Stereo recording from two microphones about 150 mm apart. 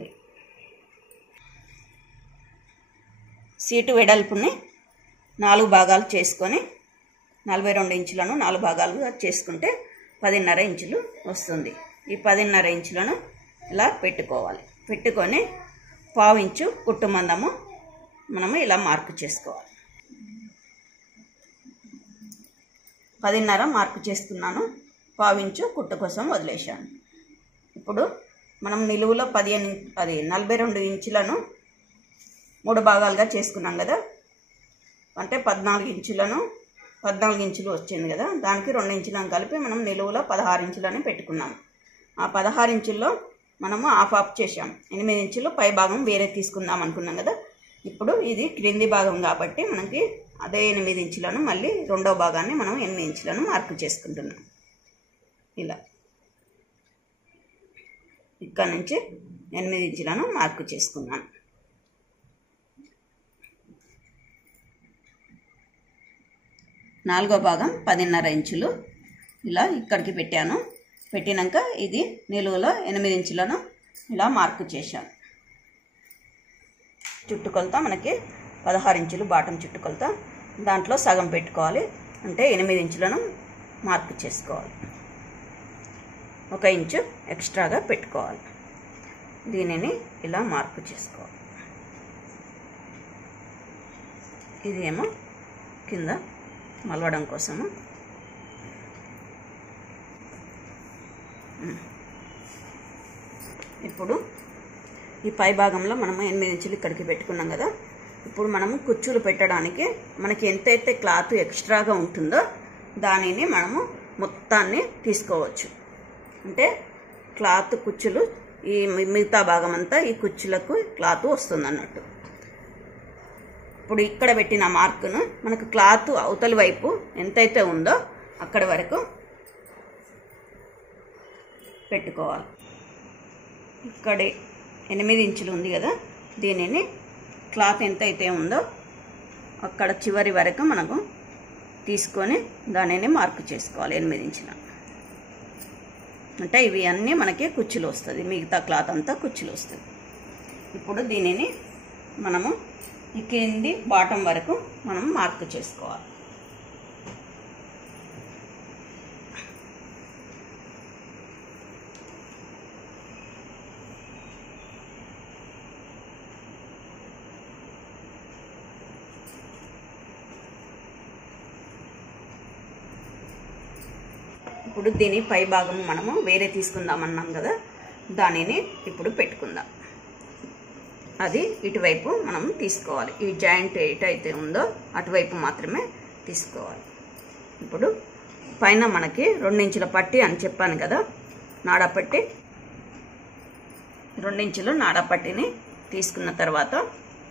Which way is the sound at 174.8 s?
5° right (ahead or behind).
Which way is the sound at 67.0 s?
10° right (ahead or behind).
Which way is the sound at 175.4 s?
15° right (ahead or behind).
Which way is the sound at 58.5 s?
20° right (ahead or behind).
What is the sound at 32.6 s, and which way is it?
A woman's voice, 25° right (ahead or behind).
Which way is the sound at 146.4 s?
30° right (ahead or behind).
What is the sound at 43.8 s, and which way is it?
Speech, 25° right (ahead or behind).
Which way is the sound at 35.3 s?
25° right (ahead or behind).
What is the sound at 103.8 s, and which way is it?
A woman's voice, 15° right (ahead or behind).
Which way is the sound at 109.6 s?
15° right (ahead or behind).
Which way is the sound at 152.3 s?
30° right (ahead or behind).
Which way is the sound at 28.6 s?
25° right (ahead or behind).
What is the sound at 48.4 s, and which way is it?
A man's voice, 30° right (ahead or behind).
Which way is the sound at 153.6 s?
40° right (ahead or behind).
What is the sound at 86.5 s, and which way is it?
A woman's voice, 5° left (ahead or behind).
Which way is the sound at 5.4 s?
50° right (ahead or behind).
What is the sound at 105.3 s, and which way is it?
A woman's voice, 15° right (ahead or behind).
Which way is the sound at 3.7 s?
35° right (ahead or behind).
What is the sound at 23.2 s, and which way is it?
A woman's voice, 20° right (ahead or behind).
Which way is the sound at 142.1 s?
25° right (ahead or behind).